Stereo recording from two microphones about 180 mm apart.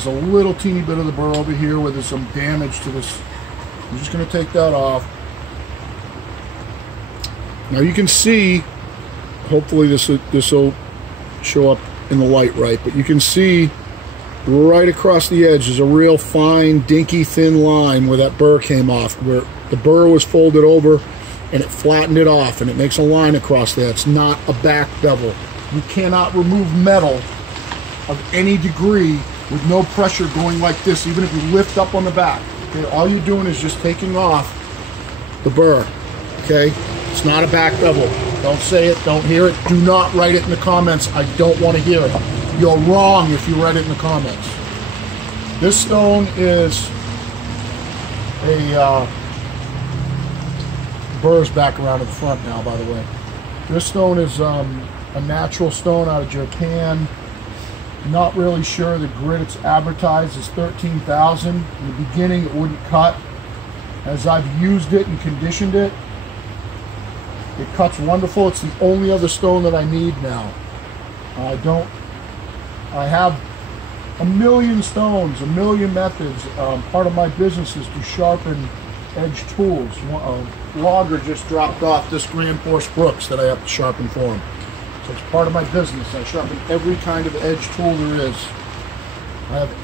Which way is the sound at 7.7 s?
50° right (ahead or behind).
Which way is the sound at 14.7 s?
45° right (ahead or behind).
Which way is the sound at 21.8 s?
50° right (ahead or behind).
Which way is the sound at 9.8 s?
45° right (ahead or behind).